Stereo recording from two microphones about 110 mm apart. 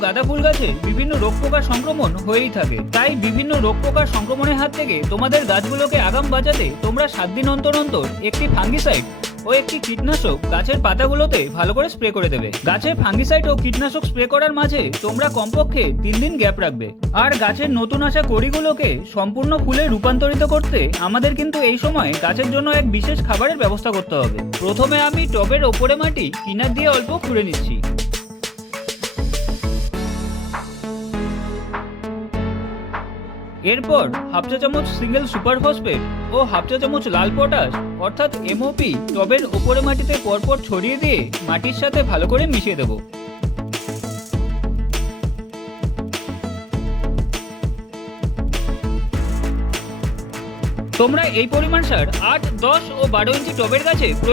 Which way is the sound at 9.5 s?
35° left (ahead or behind).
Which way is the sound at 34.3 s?
40° left (ahead or behind).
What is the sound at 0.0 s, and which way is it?
Speech, 40° left (ahead or behind).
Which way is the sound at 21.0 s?
30° left (ahead or behind).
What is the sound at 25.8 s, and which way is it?
Speech, 55° left (ahead or behind).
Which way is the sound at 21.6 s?
25° left (ahead or behind).